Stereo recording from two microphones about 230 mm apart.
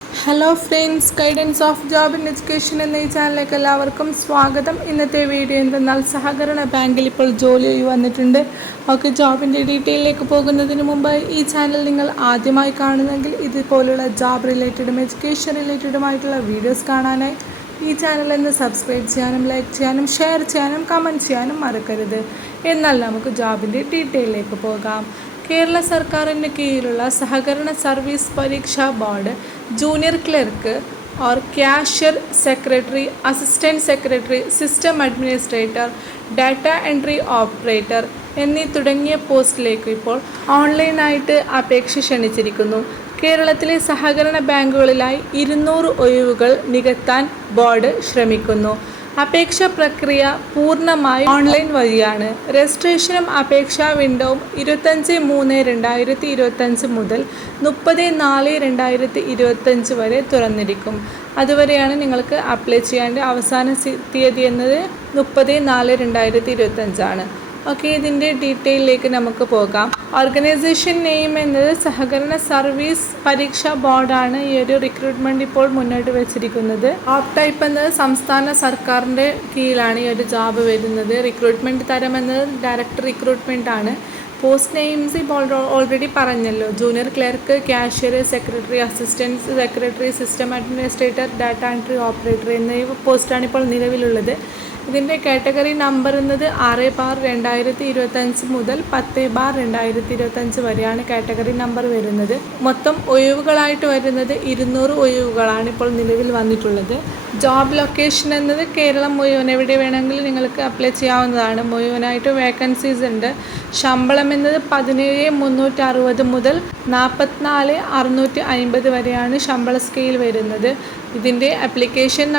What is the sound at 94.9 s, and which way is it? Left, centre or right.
A woman's voice, centre.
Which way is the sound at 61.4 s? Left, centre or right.
Centre.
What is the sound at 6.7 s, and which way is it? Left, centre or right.
Speech, right.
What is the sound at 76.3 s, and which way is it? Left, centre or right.
A woman's voice, centre.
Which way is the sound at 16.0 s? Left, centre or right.
Centre.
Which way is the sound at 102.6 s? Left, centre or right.
Centre.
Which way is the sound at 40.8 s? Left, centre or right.
Centre.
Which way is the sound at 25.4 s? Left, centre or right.
Centre.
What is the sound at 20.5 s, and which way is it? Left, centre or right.
A woman's voice, centre.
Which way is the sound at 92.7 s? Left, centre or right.
Centre.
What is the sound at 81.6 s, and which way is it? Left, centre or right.
A woman's voice, centre.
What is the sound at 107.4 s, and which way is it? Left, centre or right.
Speech, centre.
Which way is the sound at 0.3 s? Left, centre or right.
Centre.